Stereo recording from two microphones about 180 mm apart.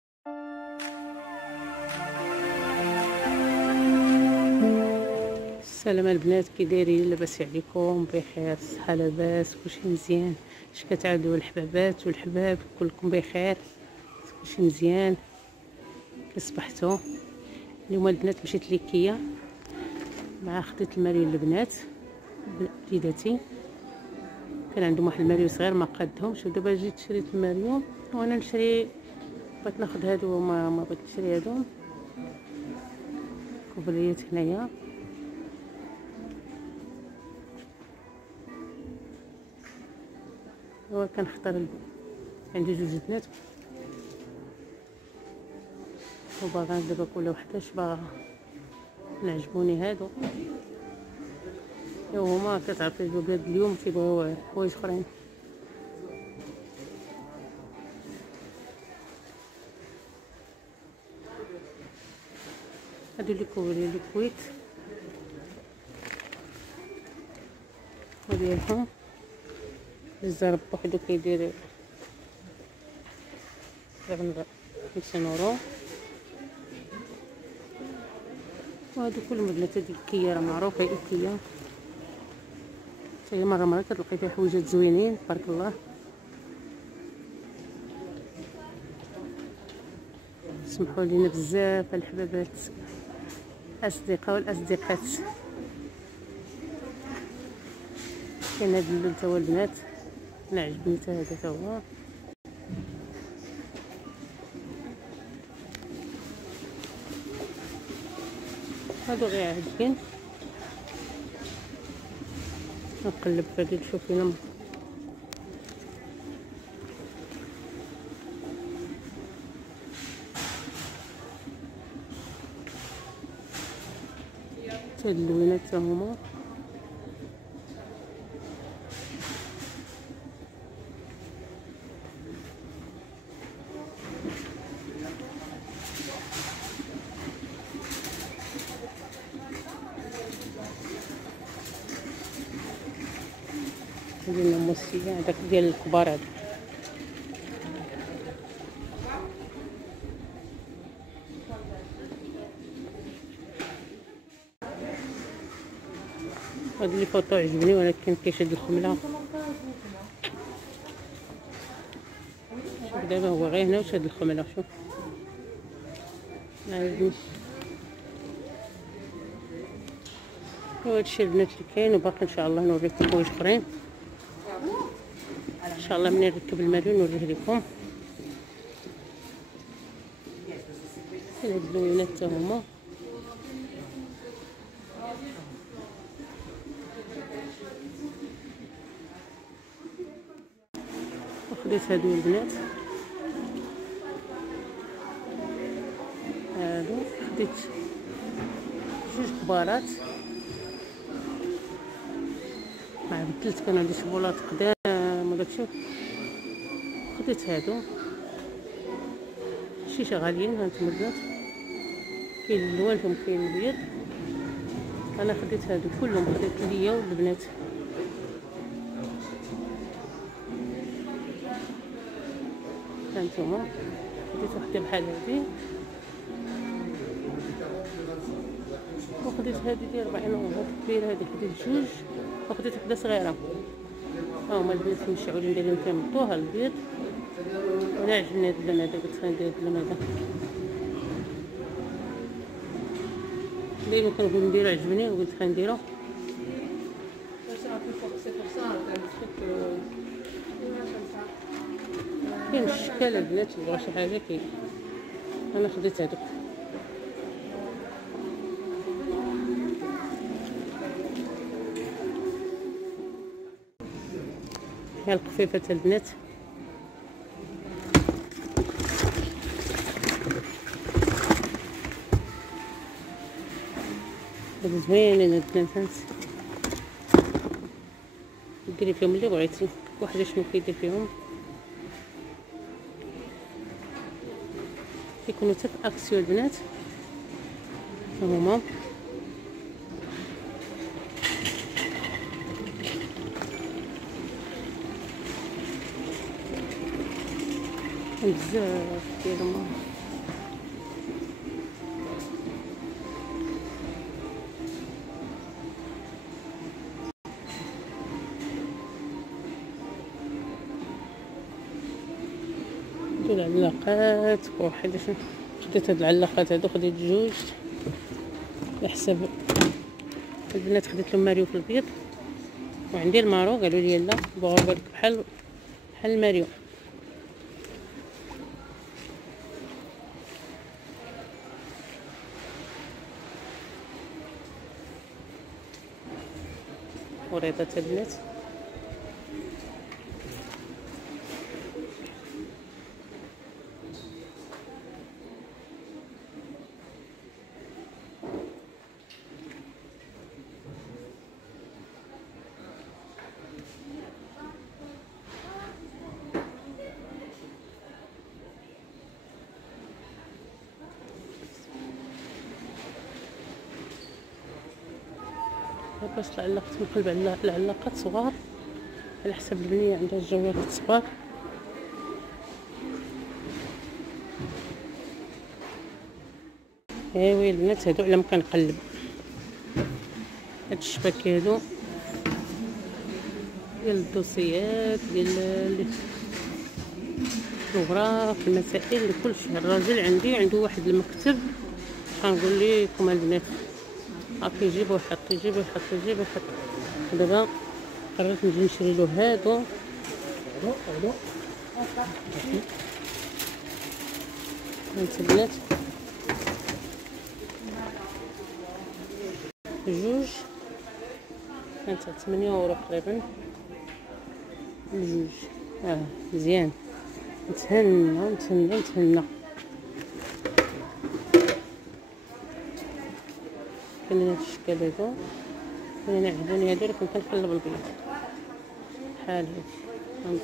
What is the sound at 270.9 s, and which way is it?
Pigeon, 20° left (ahead or behind).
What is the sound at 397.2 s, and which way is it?
Speech, 25° left (ahead or behind).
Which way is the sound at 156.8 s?
10° left (ahead or behind).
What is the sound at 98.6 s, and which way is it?
Speech, 15° left (ahead or behind).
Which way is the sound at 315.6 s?
25° left (ahead or behind).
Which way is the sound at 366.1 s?
5° right (ahead or behind).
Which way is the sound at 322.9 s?
5° left (ahead or behind).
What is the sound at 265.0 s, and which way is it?
Speech, 10° left (ahead or behind).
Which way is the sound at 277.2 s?
35° left (ahead or behind).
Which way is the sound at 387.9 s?
Centre (ahead or behind).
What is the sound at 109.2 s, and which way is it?
Speech, 5° left (ahead or behind).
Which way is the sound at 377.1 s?
5° left (ahead or behind).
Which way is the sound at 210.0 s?
10° left (ahead or behind).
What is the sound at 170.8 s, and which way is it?
Speech, centre (ahead or behind).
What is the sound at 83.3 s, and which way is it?
Speech, 20° left (ahead or behind).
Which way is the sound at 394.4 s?
Centre (ahead or behind).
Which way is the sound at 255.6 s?
25° left (ahead or behind).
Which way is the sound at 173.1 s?
20° left (ahead or behind).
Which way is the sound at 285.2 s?
15° left (ahead or behind).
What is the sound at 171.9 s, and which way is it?
Speech, 10° left (ahead or behind).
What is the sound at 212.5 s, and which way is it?
Speech, 10° left (ahead or behind).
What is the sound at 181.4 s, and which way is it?
Speech, 25° left (ahead or behind).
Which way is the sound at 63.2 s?
5° left (ahead or behind).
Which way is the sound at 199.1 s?
10° left (ahead or behind).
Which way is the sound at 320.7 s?
15° left (ahead or behind).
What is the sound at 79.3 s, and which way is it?
Speech, 10° left (ahead or behind).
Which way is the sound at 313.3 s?
30° left (ahead or behind).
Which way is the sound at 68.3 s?
20° left (ahead or behind).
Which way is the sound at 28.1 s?
5° left (ahead or behind).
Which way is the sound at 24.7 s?
5° left (ahead or behind).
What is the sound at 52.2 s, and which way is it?
Speech, 10° left (ahead or behind).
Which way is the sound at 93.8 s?
15° left (ahead or behind).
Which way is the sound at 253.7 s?
30° left (ahead or behind).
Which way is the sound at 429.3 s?
Centre (ahead or behind).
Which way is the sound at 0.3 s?
Centre (ahead or behind).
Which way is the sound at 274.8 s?
10° left (ahead or behind).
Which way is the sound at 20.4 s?
5° left (ahead or behind).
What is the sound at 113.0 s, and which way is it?
Speech, 10° left (ahead or behind).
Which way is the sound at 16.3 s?
5° left (ahead or behind).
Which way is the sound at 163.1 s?
Centre (ahead or behind).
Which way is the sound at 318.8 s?
35° left (ahead or behind).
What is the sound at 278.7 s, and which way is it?
Speech, centre (ahead or behind).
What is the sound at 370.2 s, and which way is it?
A woman's voice, 30° left (ahead or behind).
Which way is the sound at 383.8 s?
10° left (ahead or behind).